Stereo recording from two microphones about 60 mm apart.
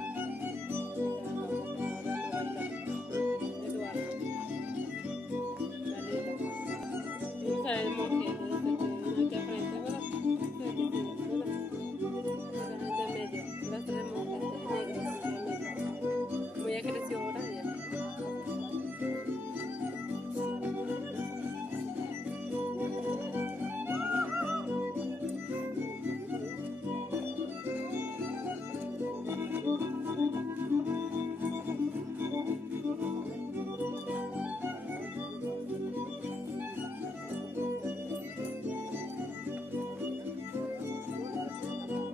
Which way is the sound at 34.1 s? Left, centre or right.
Right.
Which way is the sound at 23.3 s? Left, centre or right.
Right.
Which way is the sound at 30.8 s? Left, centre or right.
Right.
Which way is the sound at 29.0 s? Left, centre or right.
Right.